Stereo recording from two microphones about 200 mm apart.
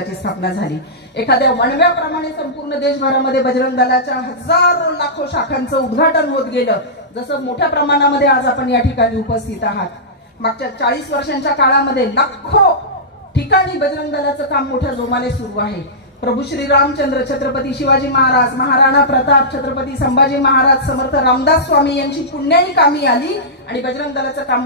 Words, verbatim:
स्थापना झाली। एखाद्या वणव्याप्रमाणे संपूर्ण देशभरामध्ये बजरंग दलाच्या हजारो लाखो शाखांचं उद्घाटन होत गेलं, जसं मोठ्या प्रमाणामध्ये आज आपण या ठिकाणी उपस्थित आहात। मागच्या चाळीस वर्षांच्या काळामध्ये लाखो ठिकाणी बजरंग दलाचं काम मोठ्या जोमाने सुरू आहे। प्रभू श्री रामचंद्र, छत्रपती शिवाजी महाराज, महाराणा प्रताप, छत्रपती संभाजी महाराज, समर्थ रामदास स्वामी यांची पुण्याई कामी आली आणि बजरंग दलाचं काम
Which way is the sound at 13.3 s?
55° left (ahead or behind).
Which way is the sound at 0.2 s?
55° left (ahead or behind).